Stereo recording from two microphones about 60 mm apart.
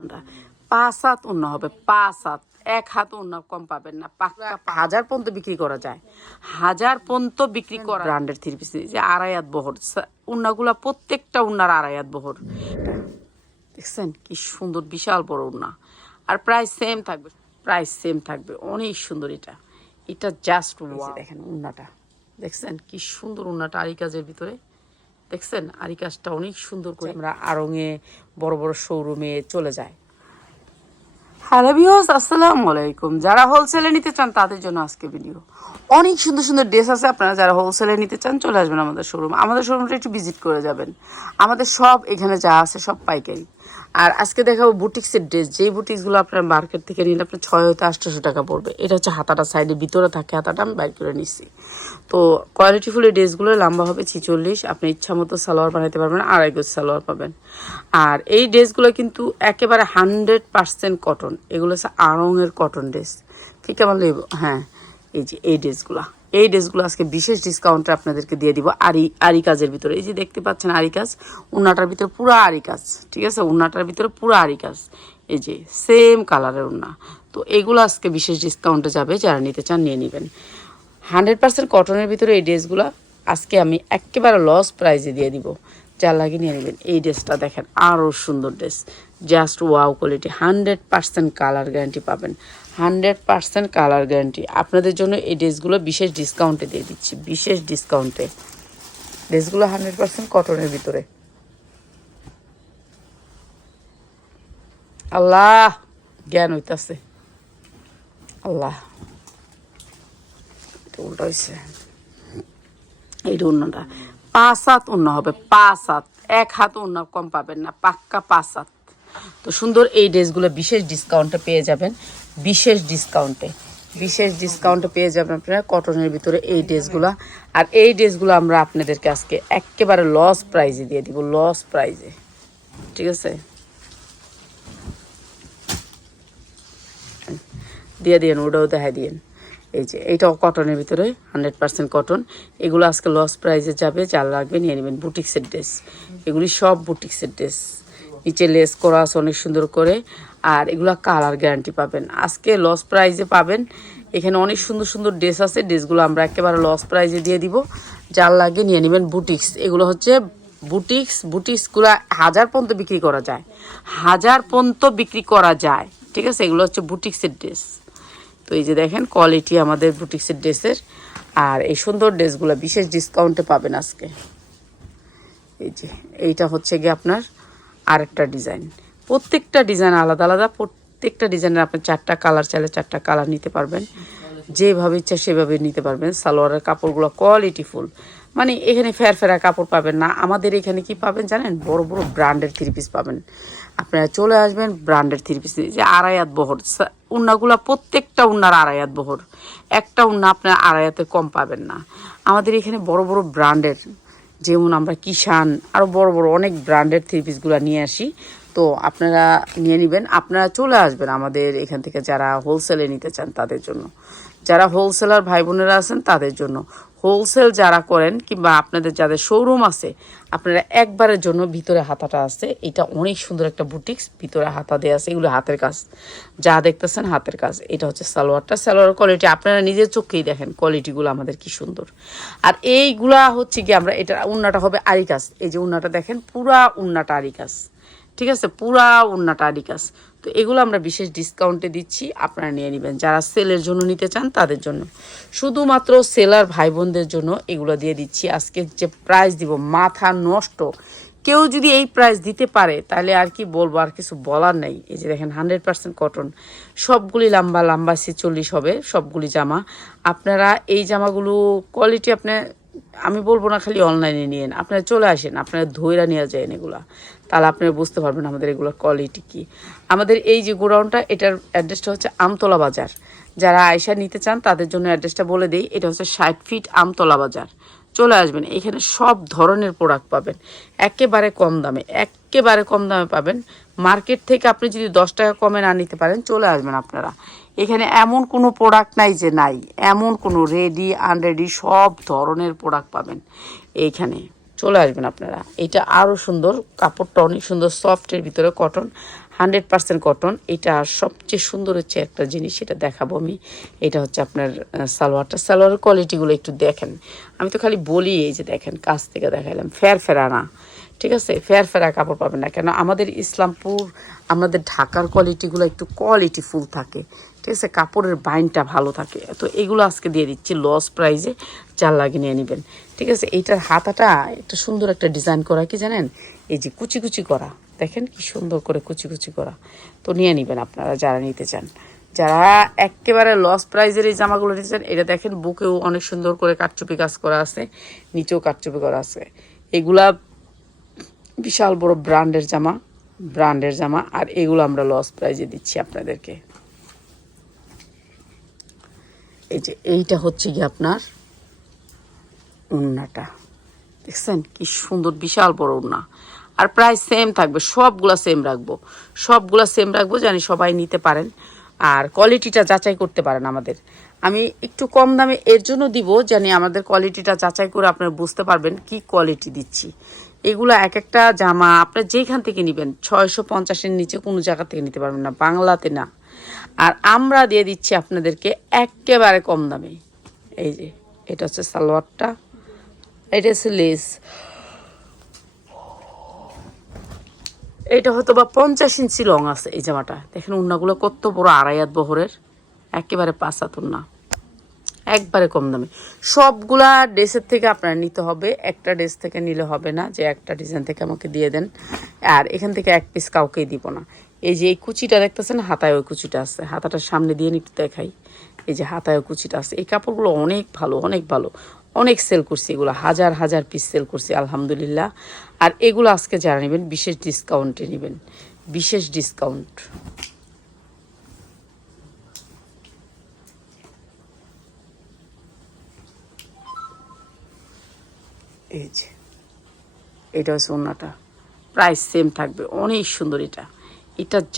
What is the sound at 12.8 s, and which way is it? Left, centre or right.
A woman's voice, right.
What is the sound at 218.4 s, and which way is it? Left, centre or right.
Speech, centre.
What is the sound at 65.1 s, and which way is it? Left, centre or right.
Speech, right.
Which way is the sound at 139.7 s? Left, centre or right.
Right.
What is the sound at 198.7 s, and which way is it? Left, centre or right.
Speech, centre.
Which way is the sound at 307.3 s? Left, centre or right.
Centre.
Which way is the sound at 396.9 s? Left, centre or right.
Right.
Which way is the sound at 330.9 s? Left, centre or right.
Centre.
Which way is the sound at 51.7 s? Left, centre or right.
Right.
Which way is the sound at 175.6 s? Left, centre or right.
Right.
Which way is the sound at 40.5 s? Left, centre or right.
Right.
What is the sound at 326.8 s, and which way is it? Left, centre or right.
Speech, right.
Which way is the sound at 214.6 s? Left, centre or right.
Right.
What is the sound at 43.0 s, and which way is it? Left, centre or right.
Speech, right.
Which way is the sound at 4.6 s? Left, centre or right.
Right.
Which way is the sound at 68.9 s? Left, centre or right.
Right.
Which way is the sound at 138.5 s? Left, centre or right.
Right.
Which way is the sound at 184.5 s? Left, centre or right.
Right.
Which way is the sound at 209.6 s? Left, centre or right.
Right.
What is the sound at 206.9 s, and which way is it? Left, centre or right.
Speech, right.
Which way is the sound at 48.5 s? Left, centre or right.
Right.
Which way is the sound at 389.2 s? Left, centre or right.
Right.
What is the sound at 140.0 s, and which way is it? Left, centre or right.
Speech, right.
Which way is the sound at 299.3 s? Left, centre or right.
Right.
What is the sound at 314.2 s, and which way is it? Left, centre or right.
Speech, right.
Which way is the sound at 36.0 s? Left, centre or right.
Right.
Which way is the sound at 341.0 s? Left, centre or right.
Centre.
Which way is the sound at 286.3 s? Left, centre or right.
Right.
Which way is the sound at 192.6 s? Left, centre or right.
Right.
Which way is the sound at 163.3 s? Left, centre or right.
Right.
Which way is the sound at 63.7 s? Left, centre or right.
Right.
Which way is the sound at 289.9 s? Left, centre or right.
Right.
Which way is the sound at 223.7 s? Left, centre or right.
Right.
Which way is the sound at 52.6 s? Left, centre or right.
Right.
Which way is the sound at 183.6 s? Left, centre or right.
Centre.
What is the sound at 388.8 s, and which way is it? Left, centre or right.
A woman's voice, right.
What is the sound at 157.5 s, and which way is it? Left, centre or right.
Speech, right.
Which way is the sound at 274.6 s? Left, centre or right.
Right.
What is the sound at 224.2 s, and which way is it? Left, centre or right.
Speech, centre.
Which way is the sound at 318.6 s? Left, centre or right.
Centre.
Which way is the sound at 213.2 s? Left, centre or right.
Right.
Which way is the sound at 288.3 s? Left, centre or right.
Right.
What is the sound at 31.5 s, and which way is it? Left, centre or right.
Speech, right.